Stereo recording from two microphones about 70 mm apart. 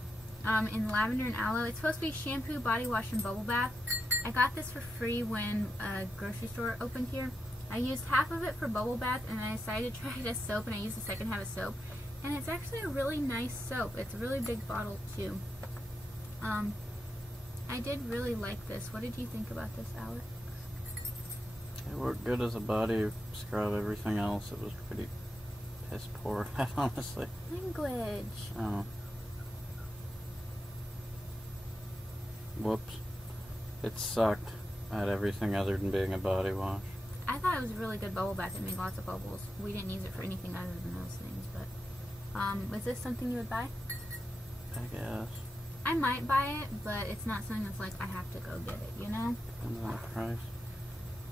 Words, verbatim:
um, in lavender and aloe. It's supposed to be shampoo, body wash, and bubble bath. I got this for free when a grocery store opened here. I used half of it for bubble bath, and then I decided to try it as soap, and I used the second half as soap. And it's actually a really nice soap. It's a really big bottle too. Um, I did really like this. What did you think about this, Alex? It worked good as a body scrub. Everything else, it was pretty piss poor, honestly. Language. Oh. Whoops. It sucked at everything other than being a body wash. I thought it was a really good bubble bath. It made lots of bubbles. We didn't use it for anything other than those things, but um, was this something you would buy? I guess. I might buy it, but it's not something that's like I have to go get it, you know? Depends on the price.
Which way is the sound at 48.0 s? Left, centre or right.
Centre.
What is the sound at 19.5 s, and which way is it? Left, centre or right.
Speech, centre.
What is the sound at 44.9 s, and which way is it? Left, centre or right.
Speech, centre.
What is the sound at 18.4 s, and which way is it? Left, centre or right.
Speech, left.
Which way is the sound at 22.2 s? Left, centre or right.
Centre.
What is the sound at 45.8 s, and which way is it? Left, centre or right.
A woman's voice, left.